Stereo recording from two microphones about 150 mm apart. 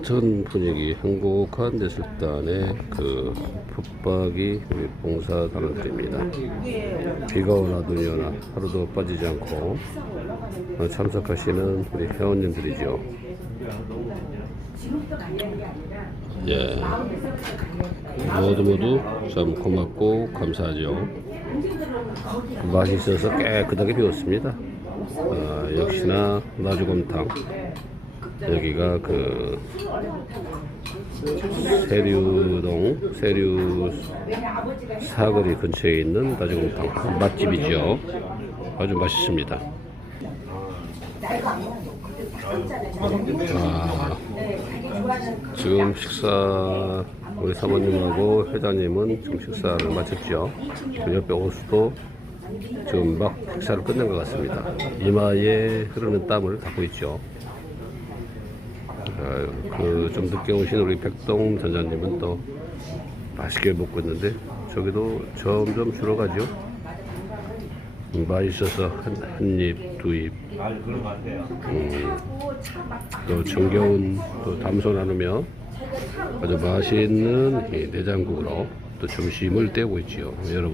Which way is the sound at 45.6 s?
10° right (ahead or behind).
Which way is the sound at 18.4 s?
45° right (ahead or behind).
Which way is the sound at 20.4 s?
30° right (ahead or behind).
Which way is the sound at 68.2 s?
10° right (ahead or behind).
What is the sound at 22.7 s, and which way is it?
Speech, 20° right (ahead or behind).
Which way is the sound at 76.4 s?
15° right (ahead or behind).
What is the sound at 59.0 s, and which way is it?
Speech, 20° right (ahead or behind).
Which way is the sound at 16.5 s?
40° right (ahead or behind).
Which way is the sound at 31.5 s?
15° right (ahead or behind).